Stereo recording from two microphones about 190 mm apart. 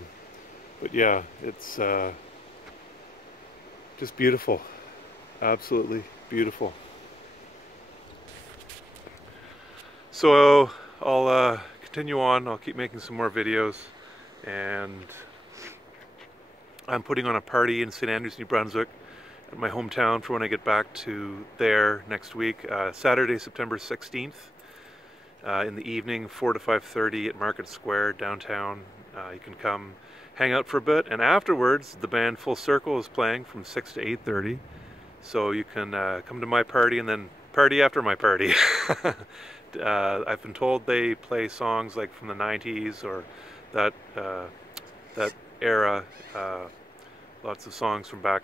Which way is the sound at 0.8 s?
45° left (ahead or behind).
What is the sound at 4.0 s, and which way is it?
Speech, 50° left (ahead or behind).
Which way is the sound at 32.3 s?
Centre (ahead or behind).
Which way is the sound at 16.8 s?
Centre (ahead or behind).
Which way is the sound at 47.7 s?
Centre (ahead or behind).